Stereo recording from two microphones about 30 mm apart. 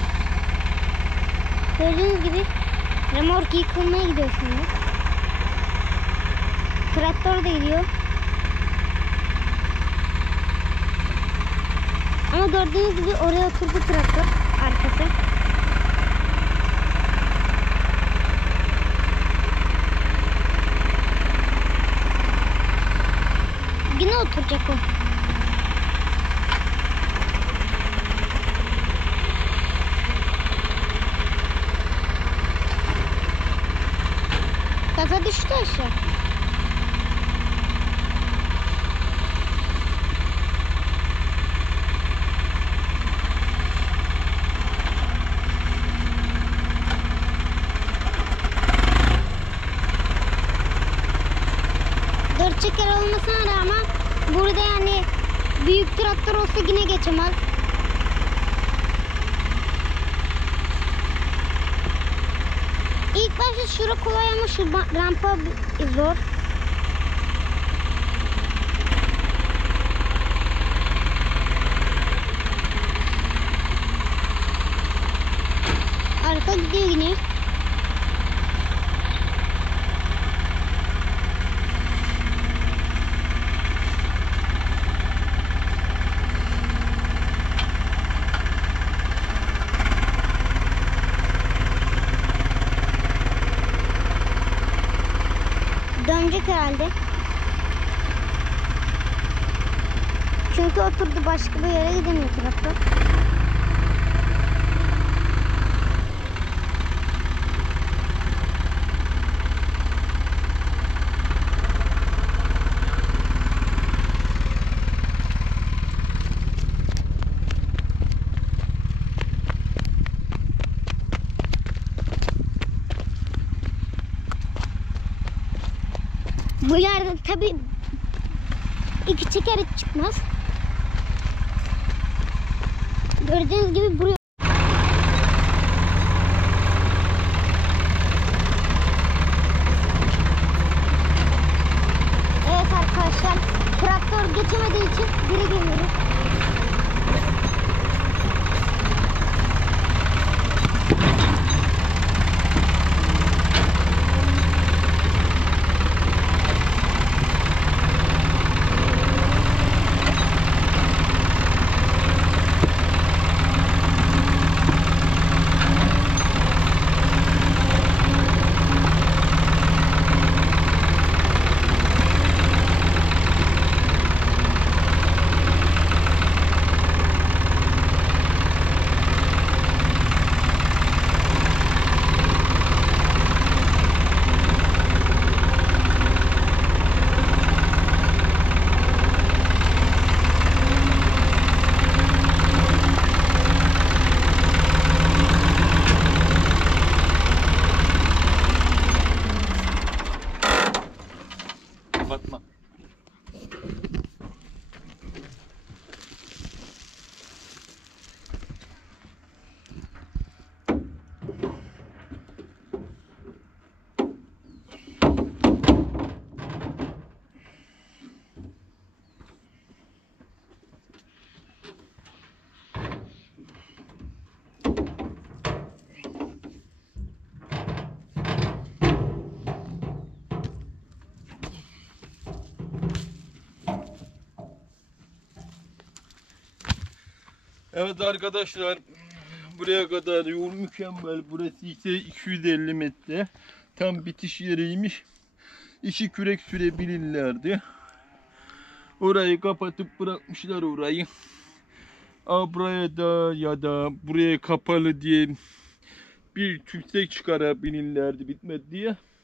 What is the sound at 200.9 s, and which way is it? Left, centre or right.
Mechanisms, right.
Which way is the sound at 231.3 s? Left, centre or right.
Right.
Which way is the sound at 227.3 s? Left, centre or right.
Right.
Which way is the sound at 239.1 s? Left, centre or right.
Right.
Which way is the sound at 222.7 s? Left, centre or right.
Right.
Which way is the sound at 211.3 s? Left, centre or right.
Right.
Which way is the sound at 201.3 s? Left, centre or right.
Right.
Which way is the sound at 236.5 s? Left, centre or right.
Right.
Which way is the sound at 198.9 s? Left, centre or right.
Right.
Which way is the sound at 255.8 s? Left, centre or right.
Right.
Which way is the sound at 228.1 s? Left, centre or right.
Right.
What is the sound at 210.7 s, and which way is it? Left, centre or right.
Wood, right.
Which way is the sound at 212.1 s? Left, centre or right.
Right.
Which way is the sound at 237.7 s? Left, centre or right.
Right.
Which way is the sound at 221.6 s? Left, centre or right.
Right.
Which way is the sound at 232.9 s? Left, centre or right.
Right.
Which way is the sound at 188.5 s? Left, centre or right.
Right.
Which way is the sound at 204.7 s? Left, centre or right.
Centre.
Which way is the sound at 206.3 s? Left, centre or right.
Centre.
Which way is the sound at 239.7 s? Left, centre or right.
Right.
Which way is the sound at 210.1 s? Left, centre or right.
Centre.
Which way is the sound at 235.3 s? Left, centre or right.
Right.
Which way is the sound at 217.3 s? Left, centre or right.
Right.